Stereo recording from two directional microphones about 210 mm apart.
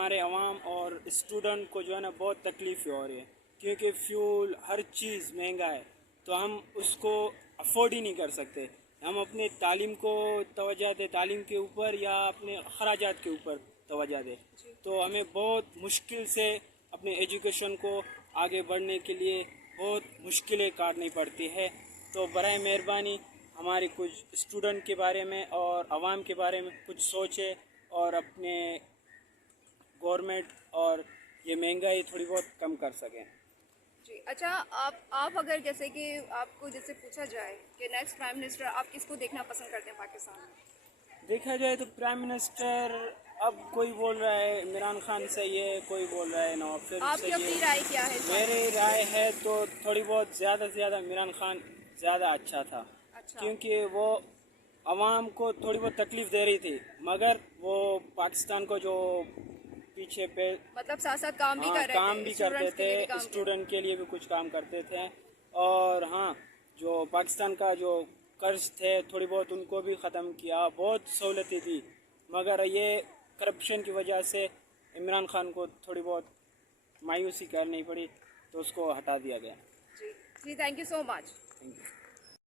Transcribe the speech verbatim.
हमारे अवाम और स्टूडेंट को जो है ना बहुत तकलीफ़ हो रही है, क्योंकि फ्यूल हर चीज़ महंगा है, तो हम उसको अफोर्ड ही नहीं कर सकते। हम अपने तालीम को तवज्जो दें, तालीम के ऊपर या अपने खराजात के ऊपर तवज्जो दें, तो हमें बहुत मुश्किल से अपने एजुकेशन को आगे बढ़ने के लिए बहुत मुश्किलें काटनी पड़ती है। तो बराए मेहरबानी हमारे कुछ स्टूडेंट के बारे में और अवाम के बारे में कुछ सोचें और अपने गवर्नमेंट और ये महंगाई थोड़ी बहुत कम कर सकें। जी अच्छा, आप आप अगर जैसे कि आपको जैसे पूछा जाए कि नेक्स्ट प्राइम मिनिस्टर आप किसको देखना पसंद करते हैं पाकिस्तान में? देखा जाए तो प्राइम मिनिस्टर अब कोई बोल रहा है इमरान खान सही है, कोई बोल रहा है नवाब शरीफ सही है। आपकी राय क्या है? मेरी राय है तो थोड़ी बहुत ज़्यादा से ज़्यादा इमरान खान ज़्यादा अच्छा था। अच्छा। क्योंकि वो आवाम को थोड़ी बहुत तकलीफ़ दे रही थी, मगर वो पाकिस्तान को जो पीछे पे मतलब साथ साथ काम भी कर रहे काम थे, भी करते थे, स्टूडेंट के लिए भी कुछ काम करते थे। और हाँ, जो पाकिस्तान का जो कर्ज थे थोड़ी बहुत उनको भी ख़त्म किया, बहुत सहूलतें थी, मगर ये करप्शन की वजह से इमरान खान को थोड़ी बहुत मायूसी करनी पड़ी, तो उसको हटा दिया गया। जी जी, thank you so much. Thank you.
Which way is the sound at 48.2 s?
25° right (ahead or behind).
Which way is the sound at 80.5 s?
Centre (ahead or behind).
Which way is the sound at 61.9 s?
30° right (ahead or behind).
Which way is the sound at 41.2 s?
25° right (ahead or behind).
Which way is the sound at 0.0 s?
30° right (ahead or behind).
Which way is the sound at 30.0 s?
30° right (ahead or behind).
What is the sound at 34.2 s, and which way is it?
A woman's voice, centre (ahead or behind).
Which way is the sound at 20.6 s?
35° right (ahead or behind).